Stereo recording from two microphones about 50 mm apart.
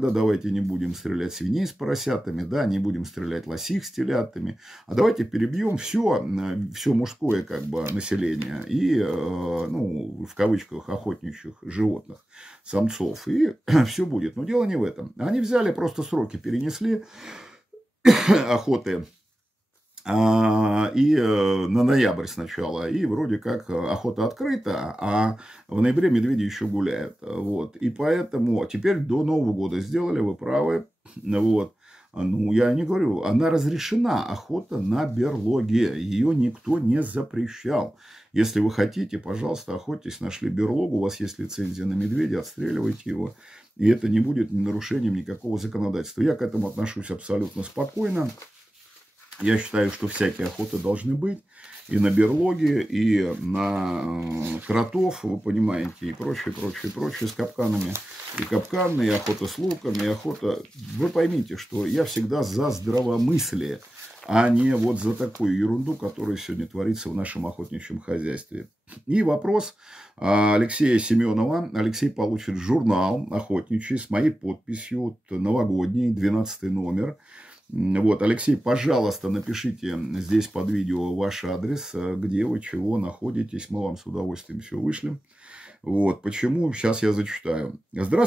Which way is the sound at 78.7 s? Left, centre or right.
Centre.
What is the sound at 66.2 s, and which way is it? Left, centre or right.
Speech, centre.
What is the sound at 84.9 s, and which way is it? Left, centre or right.
Speech, right.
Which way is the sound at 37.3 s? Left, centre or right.
Centre.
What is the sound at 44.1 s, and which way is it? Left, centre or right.
Speech, centre.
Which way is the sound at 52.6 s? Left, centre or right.
Centre.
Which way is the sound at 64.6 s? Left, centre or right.
Right.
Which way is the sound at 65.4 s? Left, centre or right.
Centre.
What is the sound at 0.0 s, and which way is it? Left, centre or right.
Speech, centre.